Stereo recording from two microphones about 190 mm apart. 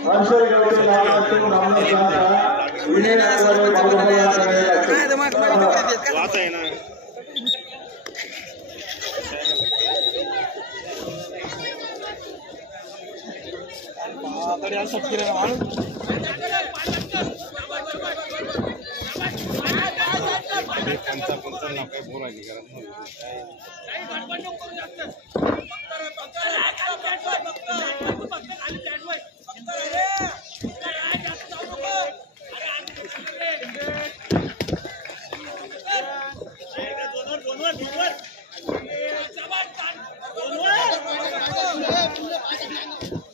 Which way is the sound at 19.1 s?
15° right (ahead or behind).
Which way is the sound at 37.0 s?
45° left (ahead or behind).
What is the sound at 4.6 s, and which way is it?
Chatter, 65° right (ahead or behind).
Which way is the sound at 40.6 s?
45° left (ahead or behind).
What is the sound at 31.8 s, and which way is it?
Chatter, 30° right (ahead or behind).